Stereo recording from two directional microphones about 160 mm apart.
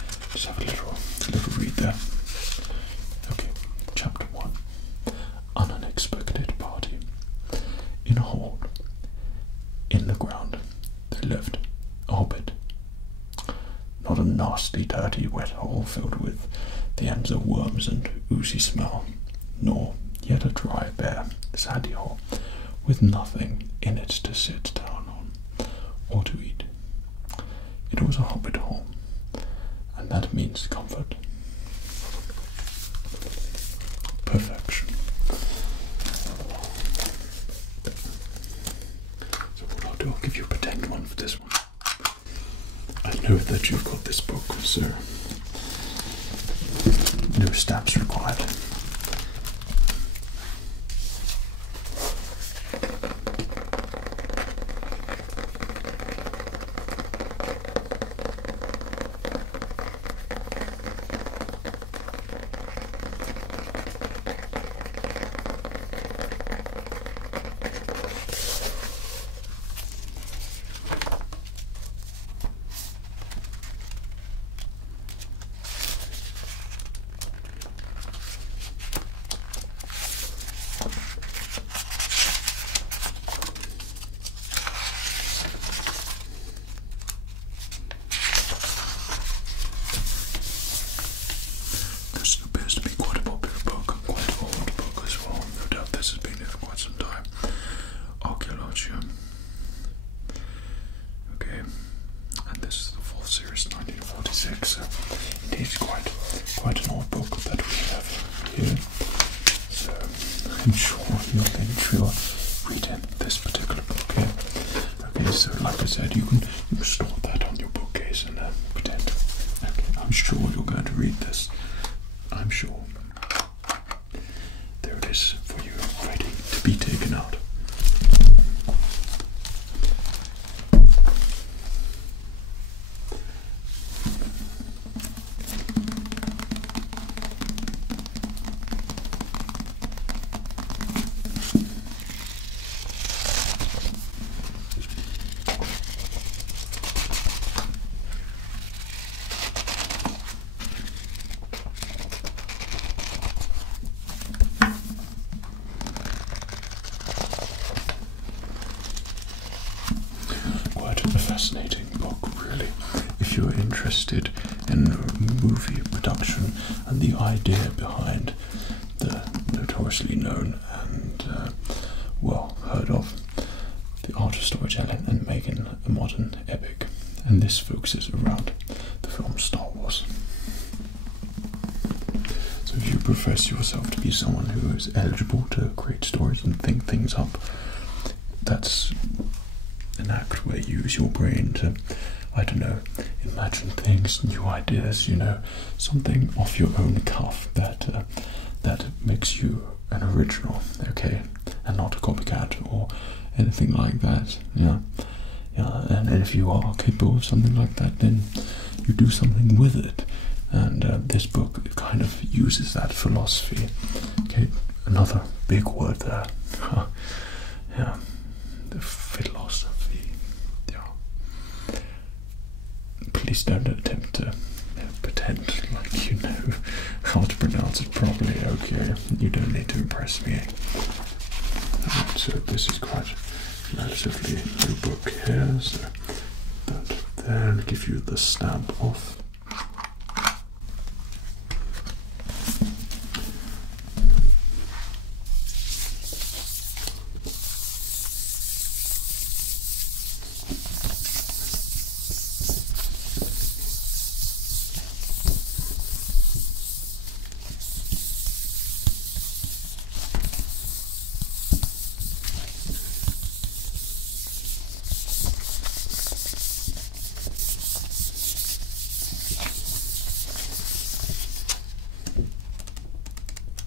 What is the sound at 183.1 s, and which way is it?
Speech, 60° left (ahead or behind).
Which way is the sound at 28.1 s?
15° left (ahead or behind).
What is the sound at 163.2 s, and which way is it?
Speech, 15° left (ahead or behind).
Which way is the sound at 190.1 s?
90° left.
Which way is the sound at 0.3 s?
45° left (ahead or behind).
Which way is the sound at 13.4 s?
30° left (ahead or behind).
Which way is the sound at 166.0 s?
35° left (ahead or behind).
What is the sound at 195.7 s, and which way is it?
Speech, 45° left (ahead or behind).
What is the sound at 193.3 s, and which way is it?
Speech, 30° left (ahead or behind).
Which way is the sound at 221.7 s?
85° left.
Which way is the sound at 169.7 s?
35° left (ahead or behind).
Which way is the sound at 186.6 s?
Centre (ahead or behind).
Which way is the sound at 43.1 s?
70° left (ahead or behind).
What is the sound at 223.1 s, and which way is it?
Speech, 55° left (ahead or behind).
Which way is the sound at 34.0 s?
65° left (ahead or behind).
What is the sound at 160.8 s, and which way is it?
Music, 55° left (ahead or behind).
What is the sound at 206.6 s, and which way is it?
Speech, 40° left (ahead or behind).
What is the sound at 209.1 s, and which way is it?
Speech, 45° left (ahead or behind).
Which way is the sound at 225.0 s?
90° left.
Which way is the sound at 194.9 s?
25° left (ahead or behind).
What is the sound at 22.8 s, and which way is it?
Speech, 40° left (ahead or behind).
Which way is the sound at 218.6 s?
Centre (ahead or behind).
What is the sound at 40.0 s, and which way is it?
Whispering, 80° left.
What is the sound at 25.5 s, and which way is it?
Whispering, 40° left (ahead or behind).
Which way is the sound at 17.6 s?
55° left (ahead or behind).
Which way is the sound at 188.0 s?
25° left (ahead or behind).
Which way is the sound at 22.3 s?
35° left (ahead or behind).